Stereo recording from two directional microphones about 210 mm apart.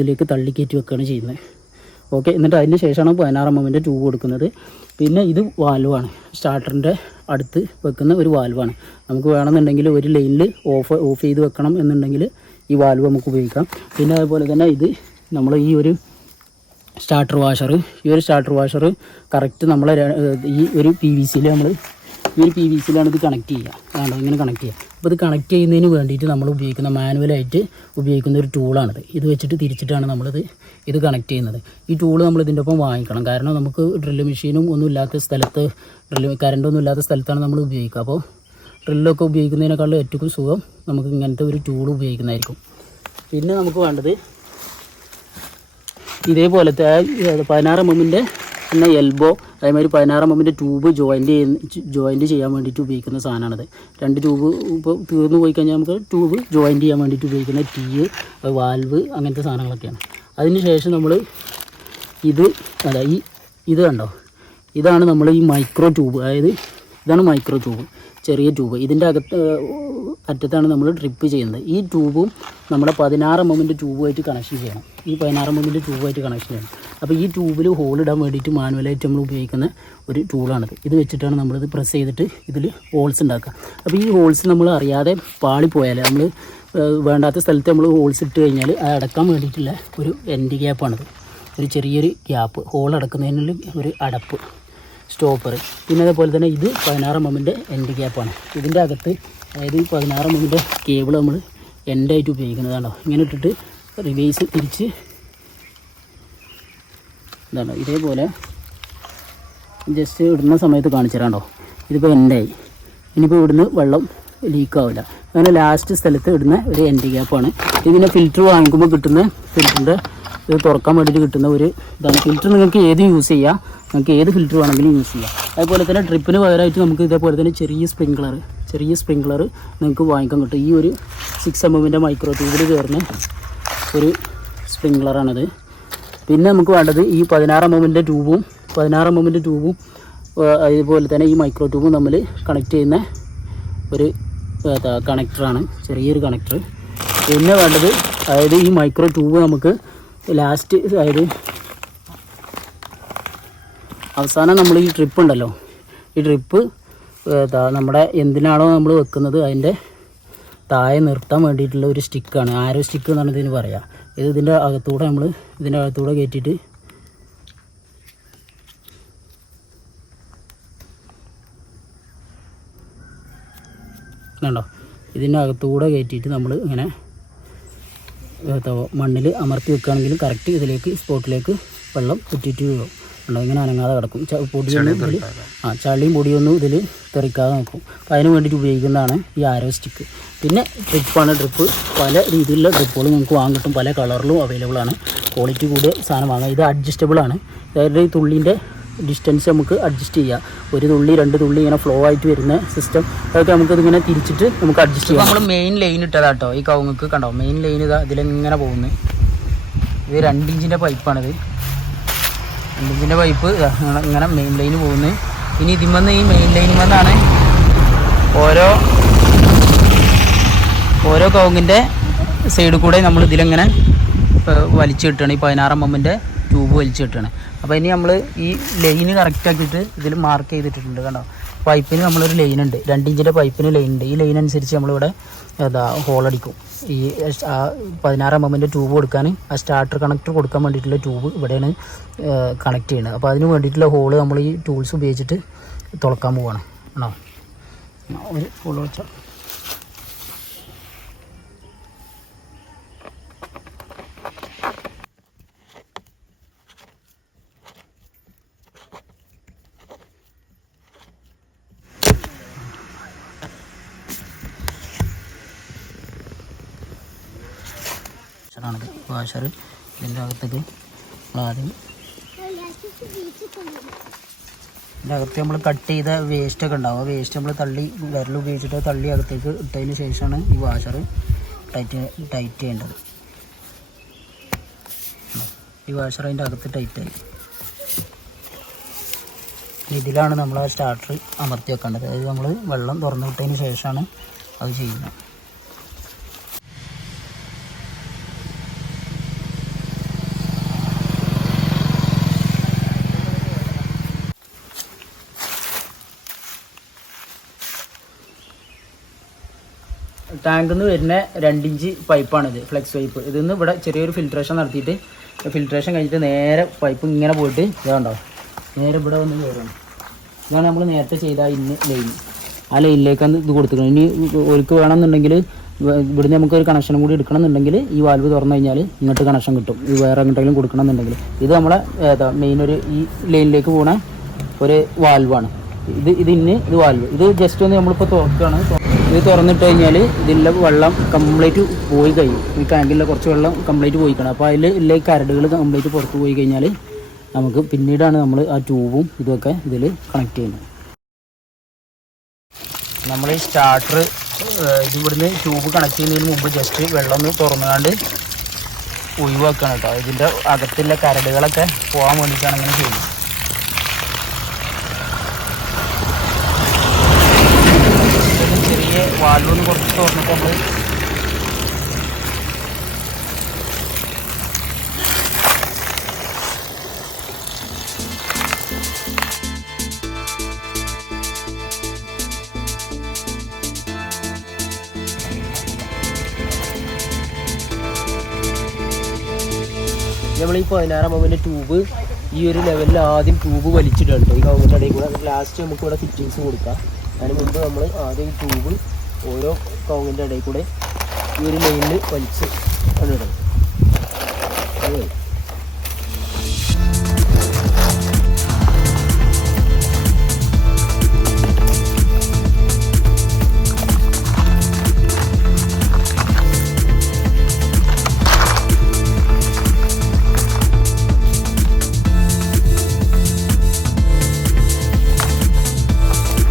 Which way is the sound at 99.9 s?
Centre (ahead or behind).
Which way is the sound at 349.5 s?
Centre (ahead or behind).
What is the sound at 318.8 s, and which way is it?
Speech, 40° right (ahead or behind).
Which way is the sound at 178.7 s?
5° right (ahead or behind).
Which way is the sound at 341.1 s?
Centre (ahead or behind).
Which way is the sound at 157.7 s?
20° right (ahead or behind).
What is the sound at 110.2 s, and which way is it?
Speech, 10° right (ahead or behind).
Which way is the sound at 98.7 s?
10° left (ahead or behind).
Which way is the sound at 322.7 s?
30° right (ahead or behind).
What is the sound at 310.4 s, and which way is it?
Speech, centre (ahead or behind).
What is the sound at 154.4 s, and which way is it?
Speech, 15° right (ahead or behind).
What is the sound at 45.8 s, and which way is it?
Speech, 10° left (ahead or behind).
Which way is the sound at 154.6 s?
Centre (ahead or behind).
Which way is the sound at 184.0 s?
20° right (ahead or behind).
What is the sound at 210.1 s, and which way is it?
Speech, 5° left (ahead or behind).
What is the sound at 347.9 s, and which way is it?
Speech, 25° left (ahead or behind).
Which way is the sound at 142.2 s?
Centre (ahead or behind).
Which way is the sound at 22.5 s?
Centre (ahead or behind).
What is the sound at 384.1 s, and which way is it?
Music, centre (ahead or behind).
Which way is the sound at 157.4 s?
5° right (ahead or behind).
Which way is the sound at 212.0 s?
Centre (ahead or behind).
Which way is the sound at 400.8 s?
Centre (ahead or behind).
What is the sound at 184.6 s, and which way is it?
Speech, centre (ahead or behind).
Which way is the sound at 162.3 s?
15° right (ahead or behind).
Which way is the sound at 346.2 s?
55° left (ahead or behind).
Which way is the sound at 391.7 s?
5° left (ahead or behind).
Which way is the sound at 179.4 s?
20° right (ahead or behind).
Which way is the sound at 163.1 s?
Centre (ahead or behind).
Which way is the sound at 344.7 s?
5° left (ahead or behind).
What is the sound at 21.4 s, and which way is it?
Speech, 35° left (ahead or behind).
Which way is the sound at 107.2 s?
5° right (ahead or behind).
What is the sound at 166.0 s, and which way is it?
Speech, 5° right (ahead or behind).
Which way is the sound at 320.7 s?
50° right (ahead or behind).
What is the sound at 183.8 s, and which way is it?
Speech, 10° right (ahead or behind).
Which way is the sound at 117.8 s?
35° right (ahead or behind).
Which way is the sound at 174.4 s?
5° right (ahead or behind).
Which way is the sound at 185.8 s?
20° right (ahead or behind).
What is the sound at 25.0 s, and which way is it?
Speech, 15° right (ahead or behind).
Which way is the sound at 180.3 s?
5° right (ahead or behind).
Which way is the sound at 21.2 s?
20° left (ahead or behind).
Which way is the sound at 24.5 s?
5° left (ahead or behind).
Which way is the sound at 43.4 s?
20° right (ahead or behind).